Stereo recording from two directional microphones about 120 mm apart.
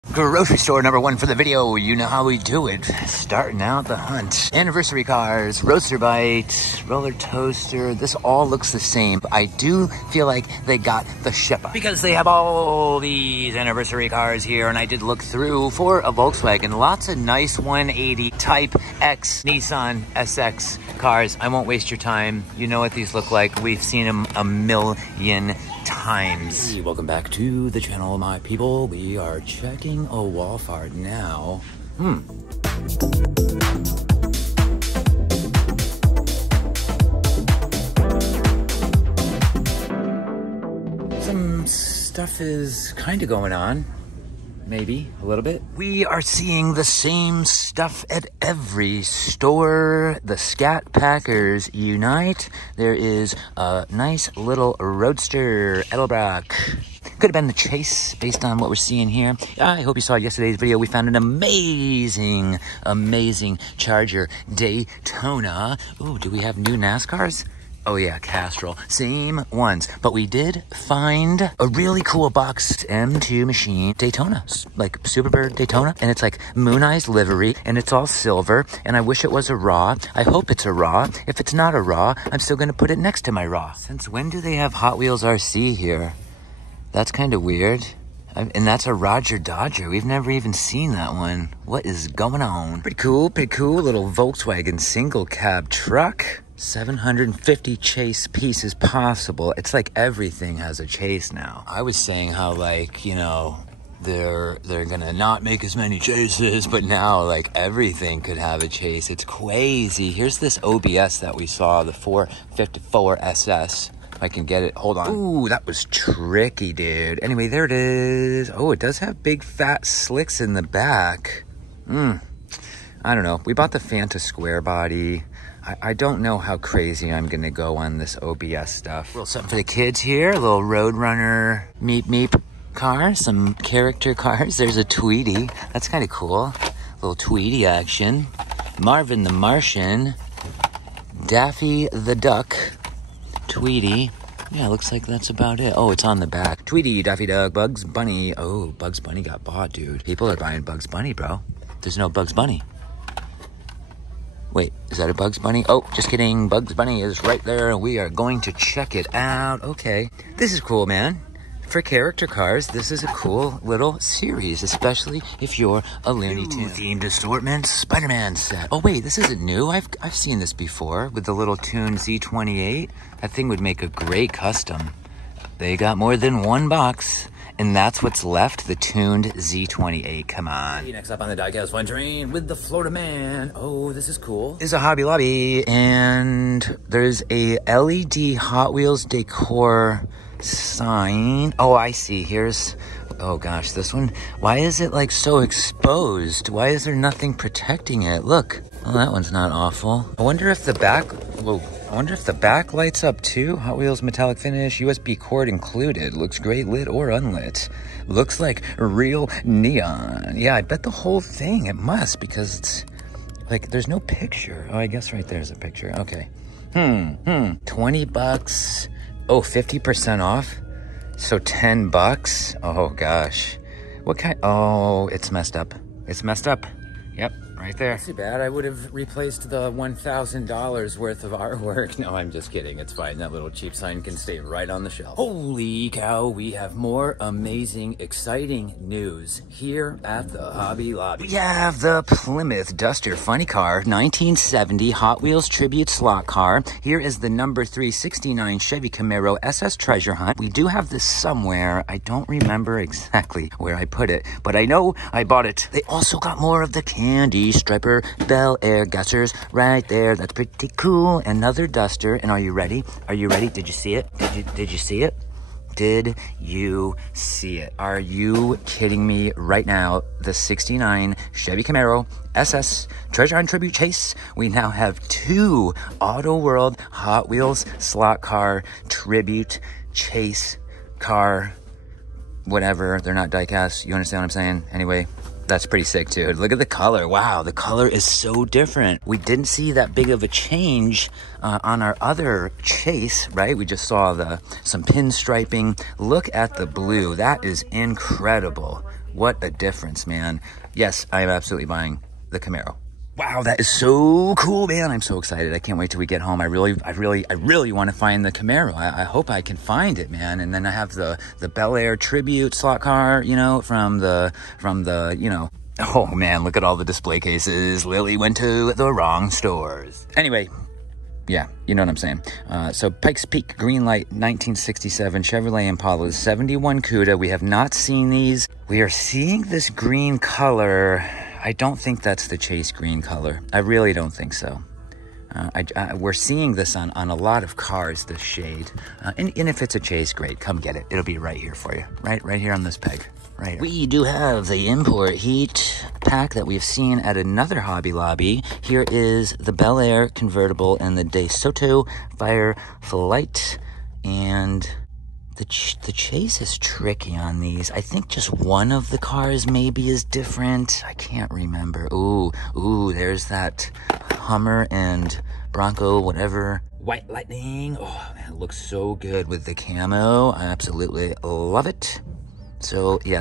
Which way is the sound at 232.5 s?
40° left (ahead or behind).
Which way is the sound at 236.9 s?
55° left (ahead or behind).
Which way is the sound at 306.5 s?
35° right (ahead or behind).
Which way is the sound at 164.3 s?
30° right (ahead or behind).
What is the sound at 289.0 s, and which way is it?
Speech, 30° right (ahead or behind).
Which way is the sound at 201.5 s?
45° right (ahead or behind).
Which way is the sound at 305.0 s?
35° right (ahead or behind).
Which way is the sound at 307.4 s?
45° right (ahead or behind).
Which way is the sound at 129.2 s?
35° right (ahead or behind).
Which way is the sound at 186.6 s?
30° right (ahead or behind).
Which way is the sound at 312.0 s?
35° right (ahead or behind).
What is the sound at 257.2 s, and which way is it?
Speech, 45° right (ahead or behind).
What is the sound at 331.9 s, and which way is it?
Speech, 30° right (ahead or behind).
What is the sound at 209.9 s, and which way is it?
Speech, 25° right (ahead or behind).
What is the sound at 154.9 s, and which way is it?
Speech, 35° right (ahead or behind).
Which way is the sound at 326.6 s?
30° right (ahead or behind).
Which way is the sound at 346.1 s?
25° right (ahead or behind).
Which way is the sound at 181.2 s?
25° left (ahead or behind).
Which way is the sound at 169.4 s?
45° right (ahead or behind).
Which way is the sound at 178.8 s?
30° right (ahead or behind).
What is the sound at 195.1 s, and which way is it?
Speech, 35° right (ahead or behind).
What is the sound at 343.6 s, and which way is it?
Speech, 40° right (ahead or behind).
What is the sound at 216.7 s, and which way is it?
Speech, 45° right (ahead or behind).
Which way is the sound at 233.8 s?
35° left (ahead or behind).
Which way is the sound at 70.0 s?
40° right (ahead or behind).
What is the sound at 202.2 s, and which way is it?
Speech, 25° right (ahead or behind).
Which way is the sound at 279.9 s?
30° right (ahead or behind).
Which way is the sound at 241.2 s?
25° right (ahead or behind).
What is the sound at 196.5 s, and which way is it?
Speech, 25° right (ahead or behind).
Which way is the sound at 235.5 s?
45° left (ahead or behind).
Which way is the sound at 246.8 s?
25° right (ahead or behind).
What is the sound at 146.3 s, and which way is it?
Speech, 30° right (ahead or behind).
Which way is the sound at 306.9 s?
20° right (ahead or behind).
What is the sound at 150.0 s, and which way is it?
Speech, 40° right (ahead or behind).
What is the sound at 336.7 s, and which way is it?
Speech, 45° right (ahead or behind).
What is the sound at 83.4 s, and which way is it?
Speech, 15° right (ahead or behind).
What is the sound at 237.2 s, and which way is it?
Speech, 40° left (ahead or behind).